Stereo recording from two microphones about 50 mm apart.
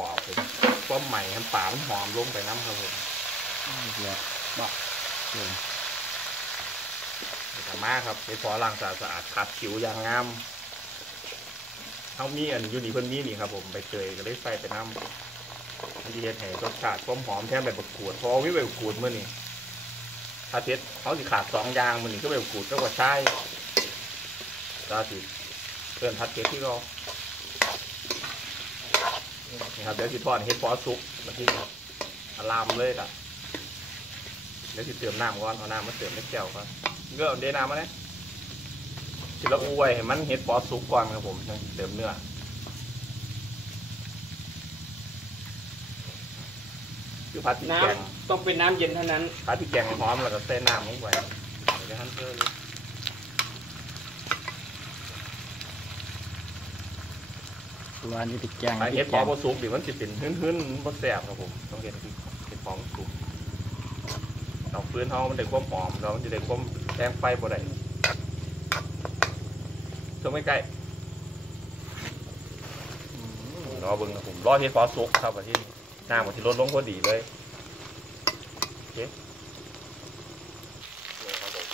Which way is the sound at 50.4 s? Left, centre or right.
Right.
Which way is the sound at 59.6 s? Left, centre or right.
Centre.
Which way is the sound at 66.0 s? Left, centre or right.
Right.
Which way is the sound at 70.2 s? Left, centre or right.
Right.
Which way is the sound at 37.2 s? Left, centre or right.
Right.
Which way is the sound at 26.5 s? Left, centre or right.
Centre.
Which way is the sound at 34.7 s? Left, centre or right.
Centre.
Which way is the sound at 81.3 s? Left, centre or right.
Centre.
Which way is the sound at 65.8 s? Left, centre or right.
Centre.